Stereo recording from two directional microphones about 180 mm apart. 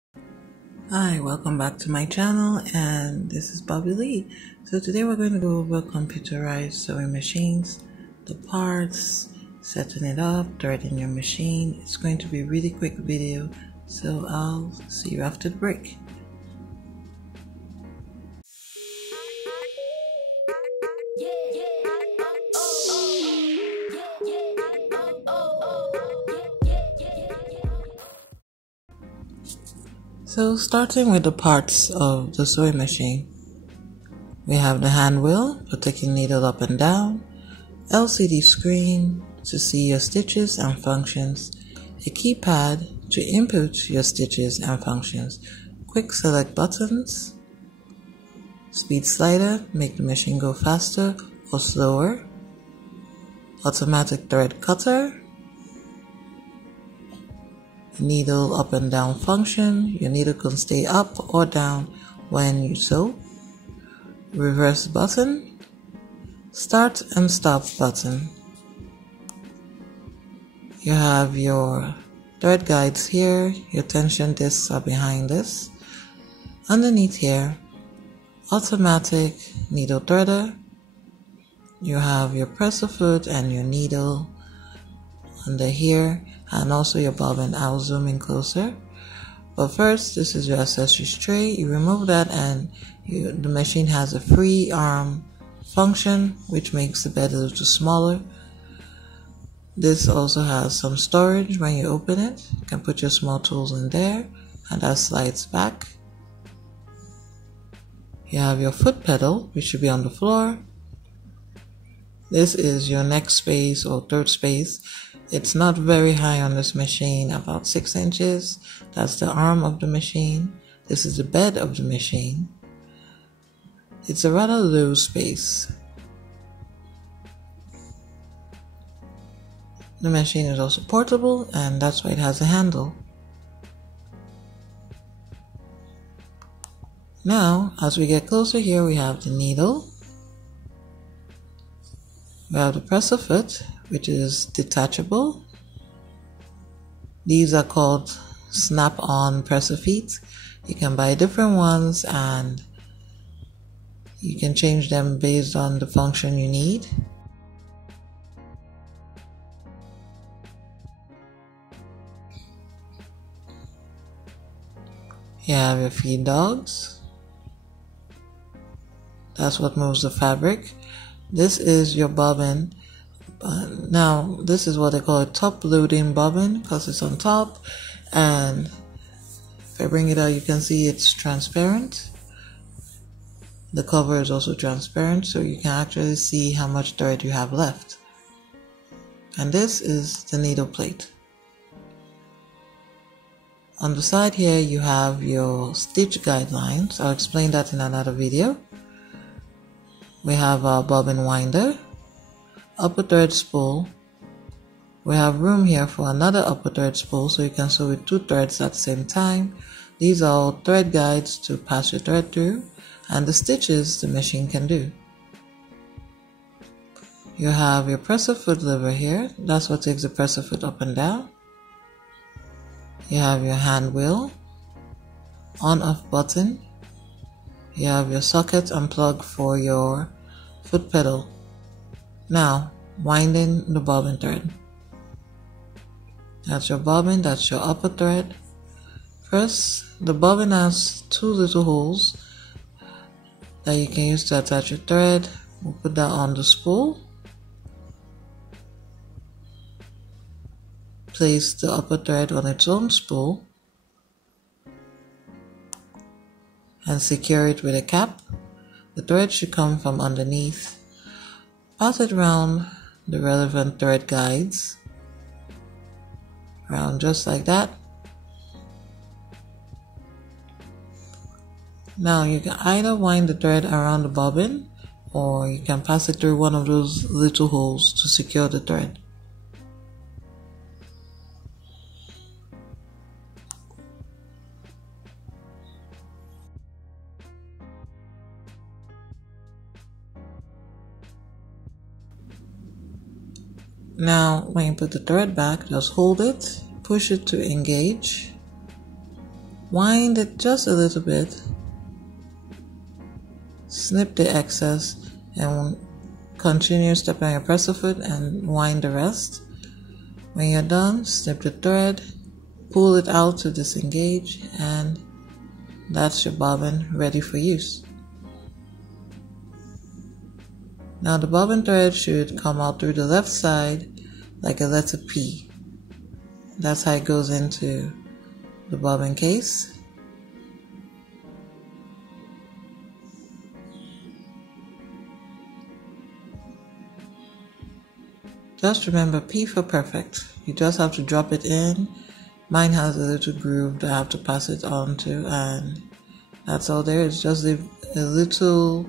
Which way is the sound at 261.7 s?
25° right (ahead or behind).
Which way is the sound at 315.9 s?
20° right (ahead or behind).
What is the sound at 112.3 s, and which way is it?
Speech, 25° right (ahead or behind).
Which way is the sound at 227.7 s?
20° right (ahead or behind).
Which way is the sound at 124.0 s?
25° right (ahead or behind).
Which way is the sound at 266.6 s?
25° right (ahead or behind).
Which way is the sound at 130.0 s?
20° right (ahead or behind).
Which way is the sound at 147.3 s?
20° right (ahead or behind).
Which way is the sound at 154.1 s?
20° right (ahead or behind).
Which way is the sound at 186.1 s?
20° right (ahead or behind).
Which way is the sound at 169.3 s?
20° right (ahead or behind).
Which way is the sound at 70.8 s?
20° right (ahead or behind).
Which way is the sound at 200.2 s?
25° right (ahead or behind).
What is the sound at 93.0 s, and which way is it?
Speech, 20° right (ahead or behind).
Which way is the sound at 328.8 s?
20° right (ahead or behind).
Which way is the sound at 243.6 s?
25° right (ahead or behind).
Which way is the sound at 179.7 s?
20° right (ahead or behind).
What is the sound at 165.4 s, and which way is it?
Speech, 25° right (ahead or behind).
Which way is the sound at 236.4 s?
25° right (ahead or behind).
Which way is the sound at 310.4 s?
20° right (ahead or behind).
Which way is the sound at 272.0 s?
25° right (ahead or behind).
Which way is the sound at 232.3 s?
20° right (ahead or behind).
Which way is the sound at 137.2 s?
25° right (ahead or behind).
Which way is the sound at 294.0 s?
20° right (ahead or behind).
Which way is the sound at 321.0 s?
20° right (ahead or behind).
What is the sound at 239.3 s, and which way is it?
Speech, 25° right (ahead or behind).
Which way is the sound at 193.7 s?
20° right (ahead or behind).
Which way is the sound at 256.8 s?
25° right (ahead or behind).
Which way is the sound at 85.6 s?
20° right (ahead or behind).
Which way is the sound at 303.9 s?
20° right (ahead or behind).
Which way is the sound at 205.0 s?
25° right (ahead or behind).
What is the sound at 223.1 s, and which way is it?
Music, 20° right (ahead or behind).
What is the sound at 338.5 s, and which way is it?
Speech, 20° right (ahead or behind).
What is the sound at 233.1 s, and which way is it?
Speech, 20° right (ahead or behind).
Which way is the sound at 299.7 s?
20° right (ahead or behind).